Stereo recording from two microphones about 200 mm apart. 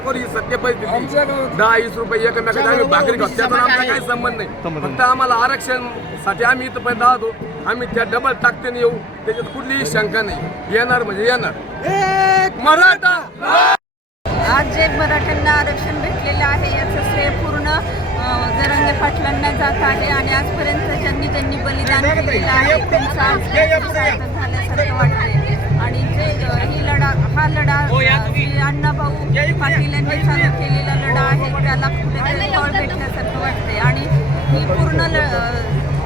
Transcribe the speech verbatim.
ही सत्य परिस्थिती दहा वीस रुपये एकमेकांना आम्ही भाकरी खातो, त्याचा आमचा काही संबंध नाही. फक्त आम्हाला आरक्षण साठी आम्ही इथं राहतो, आम्ही त्या डबल ताकदीने येऊ, त्याच्यात कुठलीही शंका नाही. येणार म्हणजे येणार एक मराठा. आज जे मराठ्यांना आरक्षण भेटलेलं आहे याचं श्रेय पूर्ण जरांगे पाटलांना जात आहे आणि आजपर्यंत ज्यांनी ज्यांनी बलिदान केलेलं आहे त्यांचं आज झाल्यासारखं वाटतंय. आणि जे ही लढा हा लढा अण्णाभाऊ पाटील यांनी चालू केलेला लढा आहे त्याला कुठेतरी फळ भेटण्यासारखं वाटतंय. आणि ही पूर्ण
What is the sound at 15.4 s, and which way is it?
Speech, 20° left (ahead or behind).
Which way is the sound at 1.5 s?
5° left (ahead or behind).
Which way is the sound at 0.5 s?
5° left (ahead or behind).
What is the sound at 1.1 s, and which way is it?
Speech, 30° left (ahead or behind).